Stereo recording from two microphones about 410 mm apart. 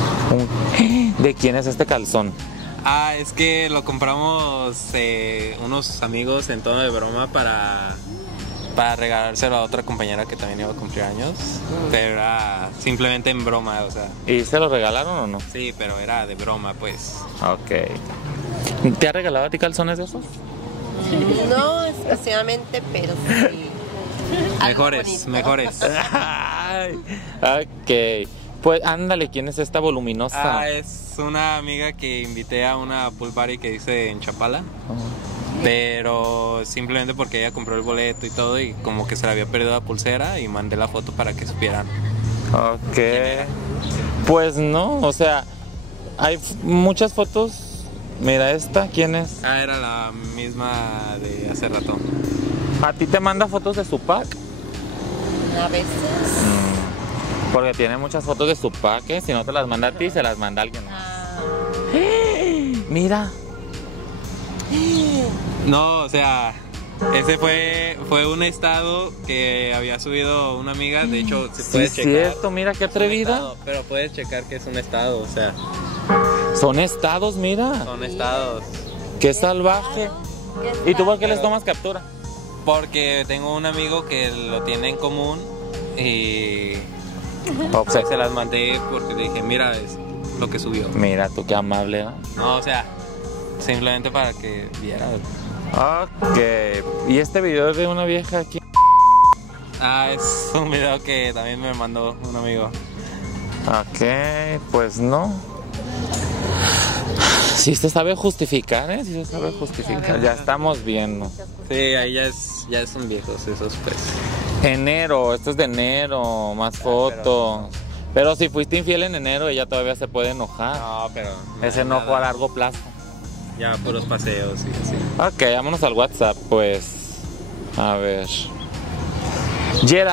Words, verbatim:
¿De quién es este calzón? Ah, es que lo compramos eh, unos amigos en tono de broma para, para regalárselo a otra compañera que también iba a cumplir años. Pero era simplemente en broma, o sea. ¿Y se lo regalaron o no? Sí, pero era de broma, pues. Ok. ¿Te ha regalado a ti calzones de esos? No exclusivamente, pero sí. Mejores, mejores. Ok. Pues ándale, ¿quién es esta voluminosa? Ah, es una amiga que invité a una pool party que hice en Chapala. Oh. Pero simplemente porque ella compró el boleto y todo y como que se le había perdido la pulsera y mandé la foto para que supieran. Ok. Pues no, o sea, hay muchas fotos. Mira esta, ¿quién es? Ah, era la misma de hace rato. ¿A ti te manda fotos de su pack? A veces. Mm. Porque tiene muchas fotos de su pack, ¿eh? Si no te las manda a ti, se las manda a alguien más. Ah. Mira. No, o sea, ese fue, fue un estado que había subido una amiga. De hecho, se puede sí, checar. Cierto, mira qué atrevida. Estado, pero puedes checar que es un estado, o sea. Son estados, mira. Son estados. Qué salvaje. ¿Y tú por qué les tomas captura? Porque tengo un amigo que lo tiene en común y o sea, se las mandé porque le dije, mira, es lo que subió. Mira, tú qué amable, ¿no? No, o sea, simplemente para que viera. Ok. ¿Y este video es de una vieja aquí? Ah, es un video que también me mandó un amigo. Ok, pues no. Sí se sabe justificar, ¿eh? Sí se sabe justificar. Ya estamos viendo. Sí, ahí ya, es, ya son viejos esos, pues. Enero, esto es de enero, más fotos. Pero, pero si fuiste infiel en enero, ella todavía se puede enojar. No, pero... No es enojo nada. A largo plazo. Ya, puros paseos y así. Ok, vámonos al WhatsApp, pues. A ver. Gerald.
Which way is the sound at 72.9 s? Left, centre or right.
Centre.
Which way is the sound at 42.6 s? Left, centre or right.
Left.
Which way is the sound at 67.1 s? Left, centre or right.
Right.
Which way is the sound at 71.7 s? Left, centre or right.
Right.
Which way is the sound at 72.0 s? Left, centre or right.
Centre.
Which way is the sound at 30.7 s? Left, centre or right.
Right.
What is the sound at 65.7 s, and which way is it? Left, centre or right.
Music, right.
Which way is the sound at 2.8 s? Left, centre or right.
Right.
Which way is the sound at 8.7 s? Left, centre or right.
Right.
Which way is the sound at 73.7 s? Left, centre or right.
Right.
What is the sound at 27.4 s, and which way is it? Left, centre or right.
Speech, centre.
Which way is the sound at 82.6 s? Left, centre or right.
Right.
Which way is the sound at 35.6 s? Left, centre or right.
Right.